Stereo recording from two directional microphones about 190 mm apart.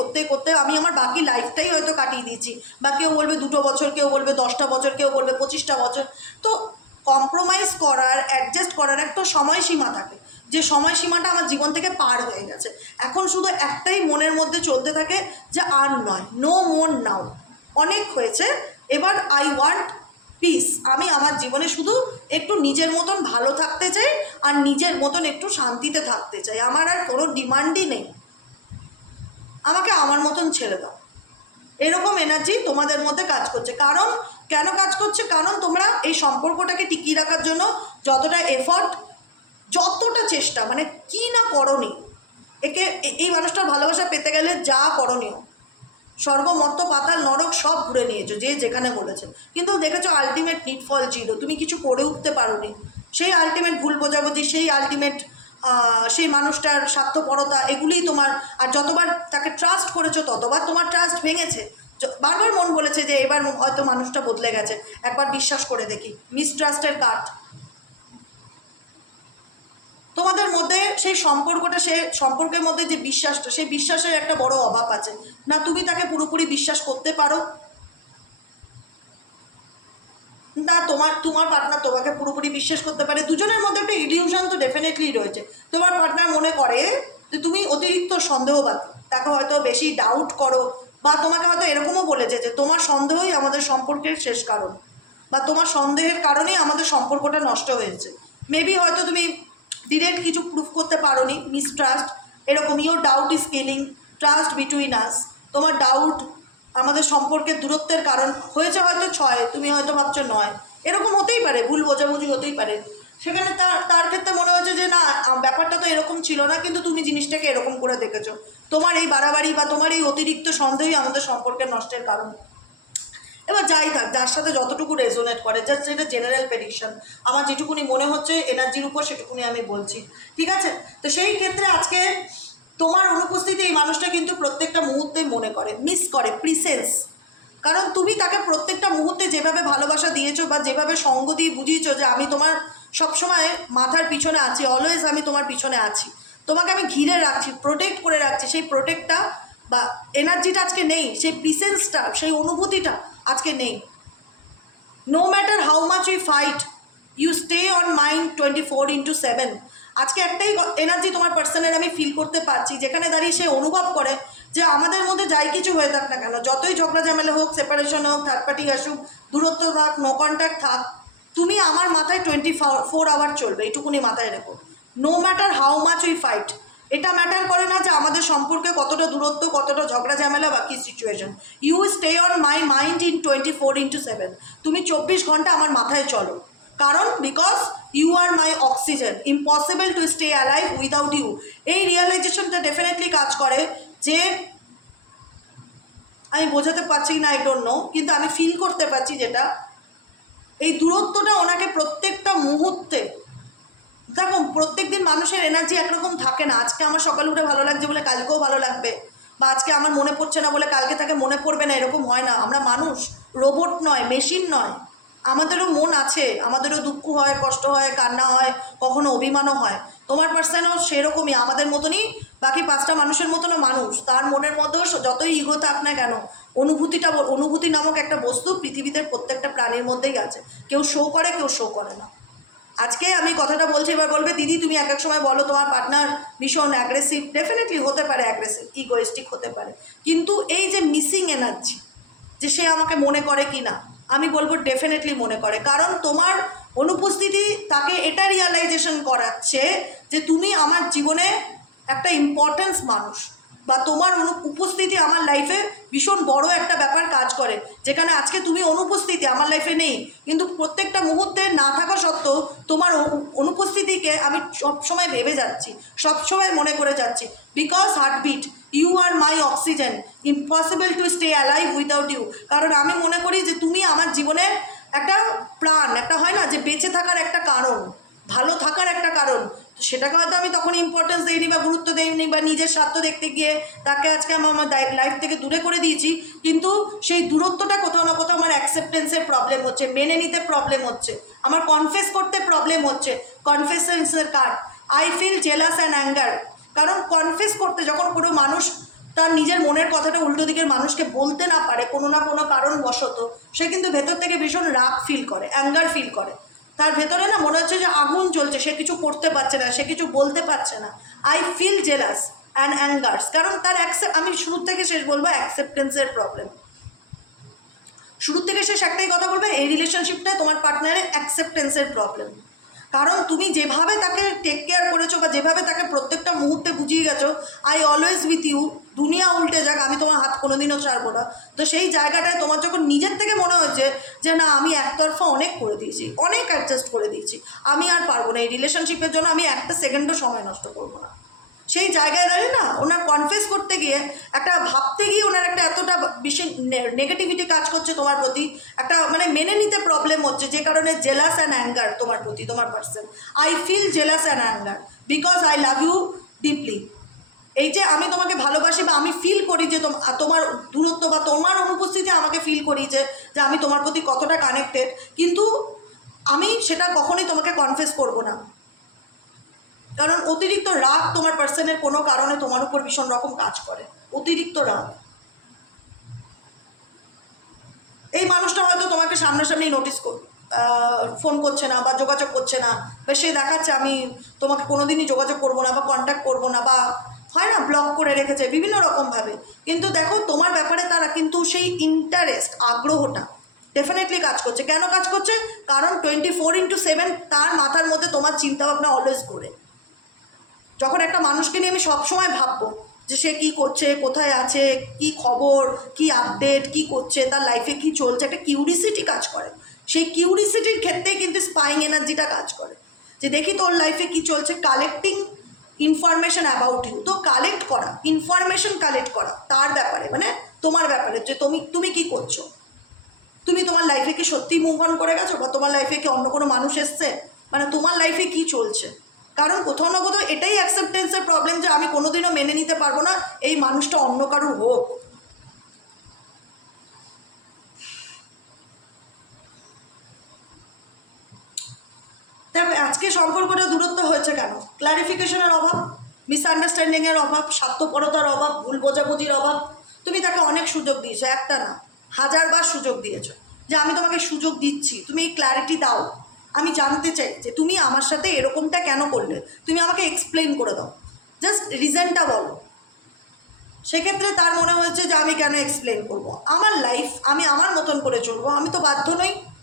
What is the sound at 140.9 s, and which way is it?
A woman's voice, 40° left (ahead or behind).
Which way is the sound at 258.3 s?
35° left (ahead or behind).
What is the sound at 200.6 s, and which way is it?
A woman's voice, 35° left (ahead or behind).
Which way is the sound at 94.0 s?
40° left (ahead or behind).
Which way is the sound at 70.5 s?
35° left (ahead or behind).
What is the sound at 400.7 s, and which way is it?
Speech, 40° left (ahead or behind).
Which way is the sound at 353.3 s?
35° left (ahead or behind).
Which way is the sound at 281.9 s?
35° left (ahead or behind).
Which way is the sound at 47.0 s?
40° left (ahead or behind).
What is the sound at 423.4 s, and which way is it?
A woman's voice, 40° left (ahead or behind).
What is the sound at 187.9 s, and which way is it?
A woman's voice, 35° left (ahead or behind).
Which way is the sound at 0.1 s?
40° left (ahead or behind).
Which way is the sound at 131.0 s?
35° left (ahead or behind).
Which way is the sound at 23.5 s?
40° left (ahead or behind).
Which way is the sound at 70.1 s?
35° left (ahead or behind).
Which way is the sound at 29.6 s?
40° left (ahead or behind).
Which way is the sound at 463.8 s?
35° left (ahead or behind).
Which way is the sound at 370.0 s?
35° left (ahead or behind).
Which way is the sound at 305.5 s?
35° left (ahead or behind).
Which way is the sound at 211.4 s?
40° left (ahead or behind).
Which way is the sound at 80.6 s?
35° left (ahead or behind).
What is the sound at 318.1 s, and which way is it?
A woman's voice, 40° left (ahead or behind).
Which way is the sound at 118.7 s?
40° left (ahead or behind).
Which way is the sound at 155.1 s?
35° left (ahead or behind).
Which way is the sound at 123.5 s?
35° left (ahead or behind).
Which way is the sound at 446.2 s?
40° left (ahead or behind).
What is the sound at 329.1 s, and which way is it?
A woman's voice, 40° left (ahead or behind).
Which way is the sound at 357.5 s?
35° left (ahead or behind).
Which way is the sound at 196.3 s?
35° left (ahead or behind).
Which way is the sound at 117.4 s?
40° left (ahead or behind).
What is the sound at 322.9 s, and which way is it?
A woman's voice, 35° left (ahead or behind).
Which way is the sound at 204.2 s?
40° left (ahead or behind).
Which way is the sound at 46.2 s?
40° left (ahead or behind).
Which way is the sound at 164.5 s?
35° left (ahead or behind).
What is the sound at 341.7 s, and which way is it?
A woman's voice, 40° left (ahead or behind).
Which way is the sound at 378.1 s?
35° left (ahead or behind).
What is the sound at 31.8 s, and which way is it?
A woman's voice, 35° left (ahead or behind).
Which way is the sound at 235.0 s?
35° left (ahead or behind).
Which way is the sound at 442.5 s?
40° left (ahead or behind).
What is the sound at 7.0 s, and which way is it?
A woman's voice, 35° left (ahead or behind).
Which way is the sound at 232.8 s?
40° left (ahead or behind).